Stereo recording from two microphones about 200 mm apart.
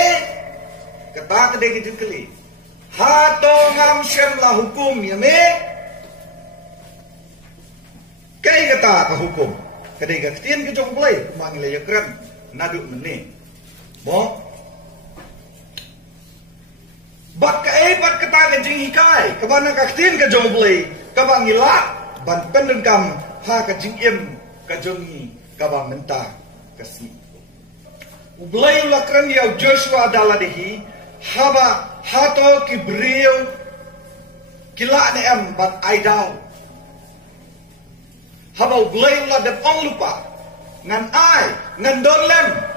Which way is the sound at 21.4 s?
50° right (ahead or behind).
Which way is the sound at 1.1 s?
50° right (ahead or behind).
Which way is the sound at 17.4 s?
50° right (ahead or behind).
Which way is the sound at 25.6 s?
50° right (ahead or behind).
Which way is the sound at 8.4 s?
50° right (ahead or behind).